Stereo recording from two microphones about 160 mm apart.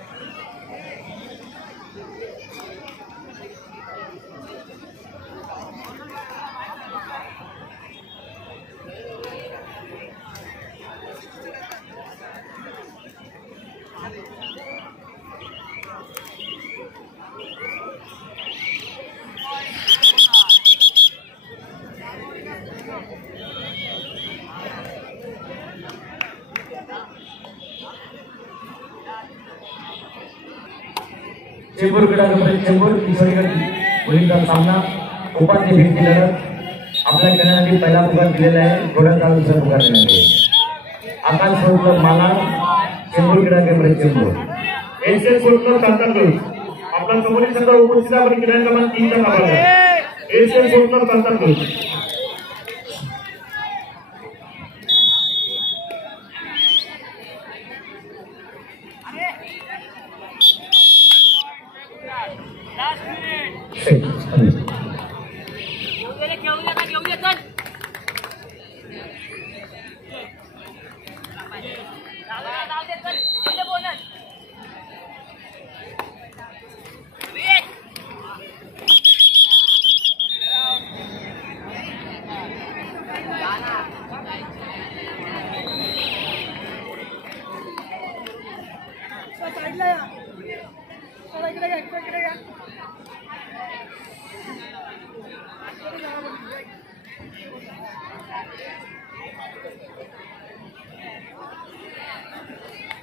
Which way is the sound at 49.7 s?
25° right (ahead or behind).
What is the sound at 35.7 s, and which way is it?
A man's voice, 55° right (ahead or behind).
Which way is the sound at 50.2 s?
55° right (ahead or behind).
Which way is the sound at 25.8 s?
50° right (ahead or behind).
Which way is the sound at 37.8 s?
65° right (ahead or behind).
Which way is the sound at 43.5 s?
60° right (ahead or behind).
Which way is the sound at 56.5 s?
90° right.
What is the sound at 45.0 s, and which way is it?
A man's voice, 80° right.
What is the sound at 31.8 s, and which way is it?
A man's voice, 80° right.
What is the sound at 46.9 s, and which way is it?
A man's voice, 50° right (ahead or behind).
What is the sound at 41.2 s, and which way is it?
A man's voice, 75° right (ahead or behind).